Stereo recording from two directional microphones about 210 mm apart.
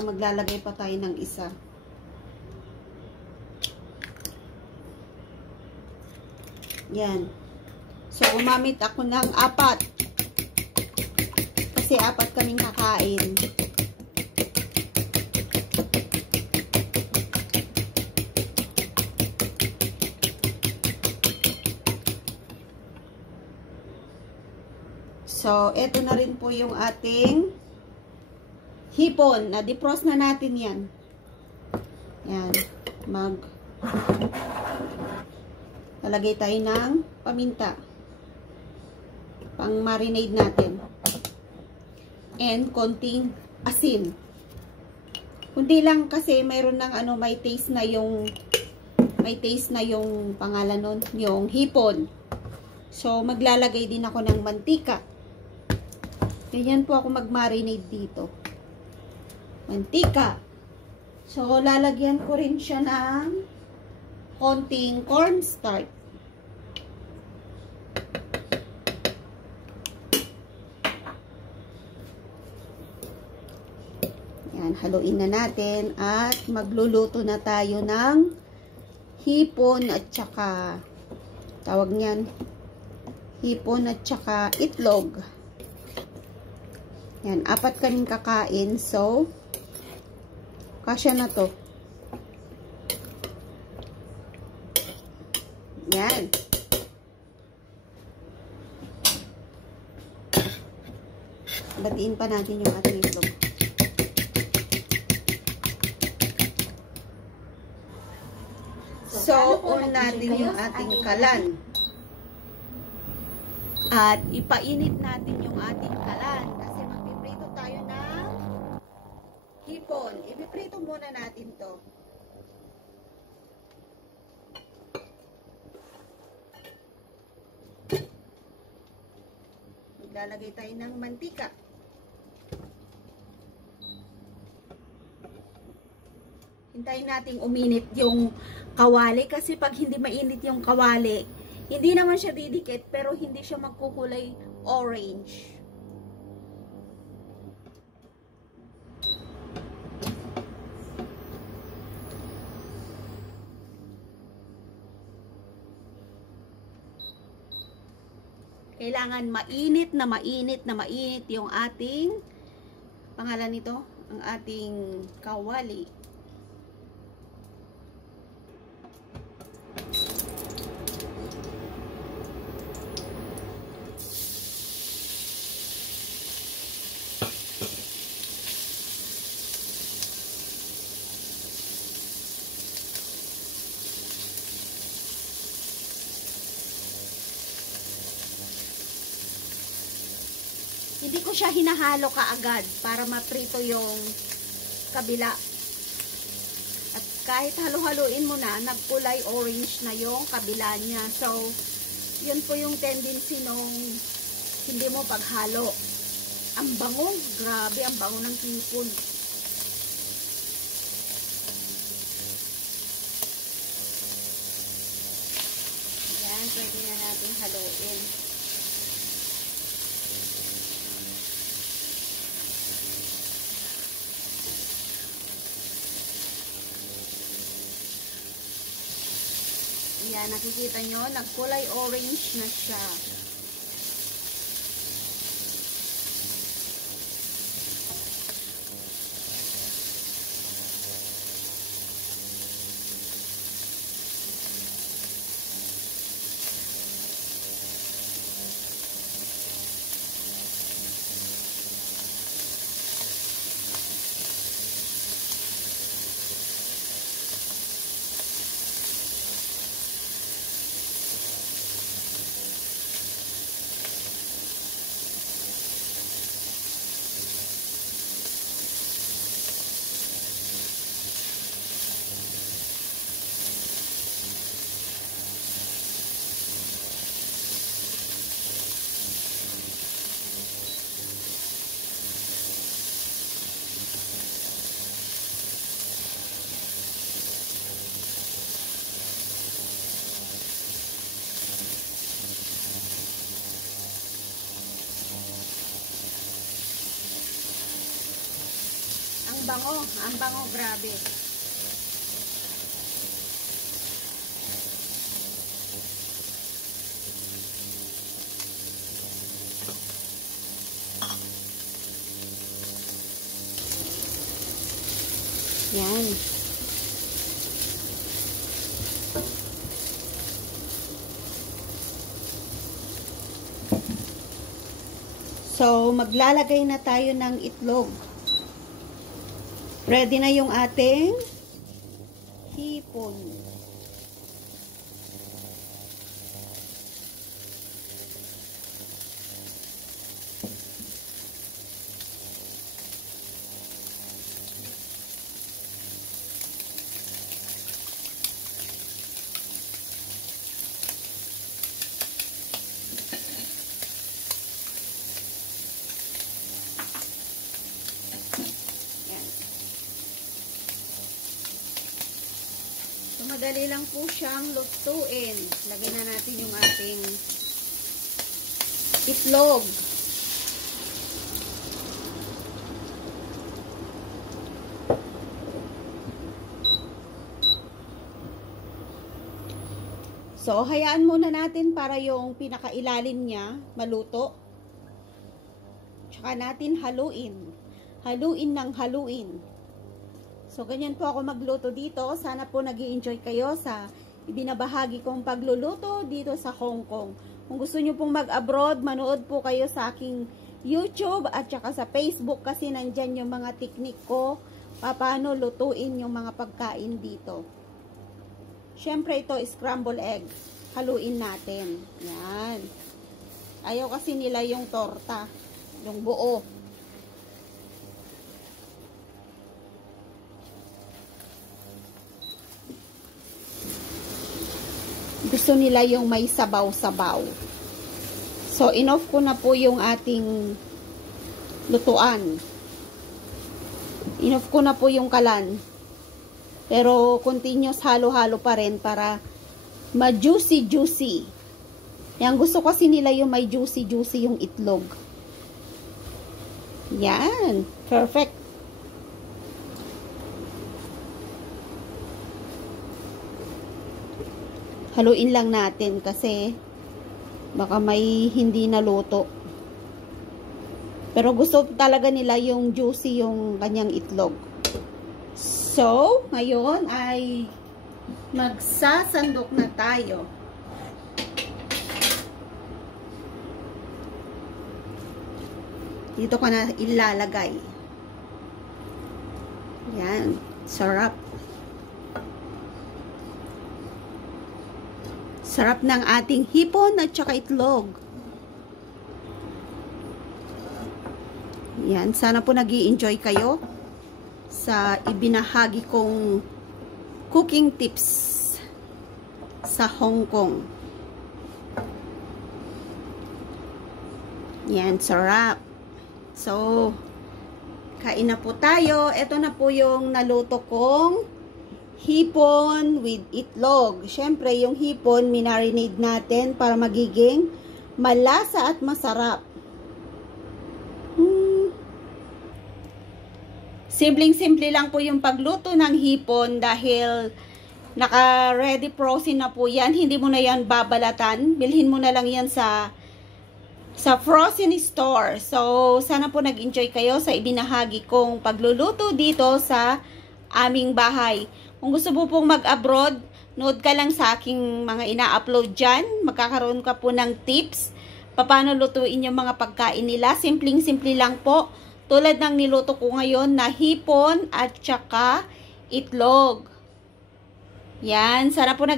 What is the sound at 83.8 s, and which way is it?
Speech, 20° left (ahead or behind).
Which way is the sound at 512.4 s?
25° left (ahead or behind).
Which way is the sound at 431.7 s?
20° left (ahead or behind).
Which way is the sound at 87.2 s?
20° left (ahead or behind).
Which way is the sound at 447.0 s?
25° left (ahead or behind).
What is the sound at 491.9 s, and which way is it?
A woman's voice, 50° left (ahead or behind).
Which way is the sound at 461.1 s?
25° left (ahead or behind).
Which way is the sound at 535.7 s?
5° right (ahead or behind).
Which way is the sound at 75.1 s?
20° left (ahead or behind).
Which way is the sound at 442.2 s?
20° left (ahead or behind).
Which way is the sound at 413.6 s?
20° left (ahead or behind).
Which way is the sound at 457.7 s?
25° left (ahead or behind).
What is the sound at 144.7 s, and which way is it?
A woman's voice, 55° left (ahead or behind).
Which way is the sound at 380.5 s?
20° left (ahead or behind).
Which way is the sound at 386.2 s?
30° left (ahead or behind).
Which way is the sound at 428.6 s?
20° left (ahead or behind).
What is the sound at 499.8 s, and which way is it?
A woman's voice, 50° left (ahead or behind).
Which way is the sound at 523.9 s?
Centre (ahead or behind).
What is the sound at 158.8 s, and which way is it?
A woman's voice, 45° left (ahead or behind).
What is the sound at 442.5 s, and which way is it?
A woman's voice, 20° left (ahead or behind).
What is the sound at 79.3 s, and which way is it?
Speech, 20° left (ahead or behind).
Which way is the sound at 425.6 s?
20° left (ahead or behind).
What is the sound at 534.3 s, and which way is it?
A woman's voice, 5° right (ahead or behind).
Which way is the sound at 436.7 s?
20° left (ahead or behind).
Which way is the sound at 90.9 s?
20° left (ahead or behind).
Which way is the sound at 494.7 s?
50° left (ahead or behind).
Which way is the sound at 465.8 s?
25° left (ahead or behind).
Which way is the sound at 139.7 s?
50° left (ahead or behind).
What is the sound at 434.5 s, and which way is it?
A woman's voice, 20° left (ahead or behind).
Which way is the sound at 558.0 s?
5° right (ahead or behind).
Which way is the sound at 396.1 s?
15° left (ahead or behind).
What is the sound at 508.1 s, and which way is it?
A woman's voice, 50° left (ahead or behind).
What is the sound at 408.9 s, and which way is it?
A woman's voice, 15° left (ahead or behind).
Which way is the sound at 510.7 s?
25° left (ahead or behind).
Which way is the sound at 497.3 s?
50° left (ahead or behind).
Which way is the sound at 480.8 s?
50° left (ahead or behind).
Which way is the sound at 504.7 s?
50° left (ahead or behind).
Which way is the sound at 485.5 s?
50° left (ahead or behind).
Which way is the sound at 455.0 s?
25° left (ahead or behind).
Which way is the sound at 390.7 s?
15° left (ahead or behind).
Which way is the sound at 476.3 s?
40° left (ahead or behind).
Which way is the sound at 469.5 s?
55° left (ahead or behind).